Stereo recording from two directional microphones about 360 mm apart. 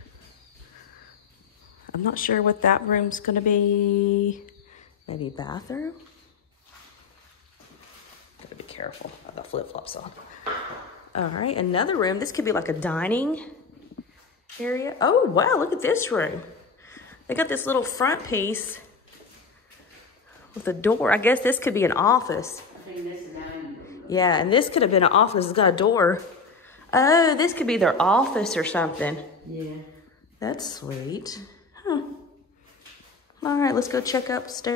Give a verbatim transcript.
I'm not sure what that room's gonna be. Maybe bathroom? Gotta be careful. I've got flip-flops on. All right, another room. This could be like a dining area. Oh, wow, look at this room. They got this little front piece with a door. I guess this could be an office. I think this is dining room. Yeah, and this could have been an office. It's got a door. Oh, this could be their office or something. Yeah. That's sweet. Huh. All right, let's go check upstairs.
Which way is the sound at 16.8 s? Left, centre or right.
Centre.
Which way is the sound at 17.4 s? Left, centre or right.
Centre.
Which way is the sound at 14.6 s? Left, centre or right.
Centre.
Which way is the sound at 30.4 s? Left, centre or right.
Centre.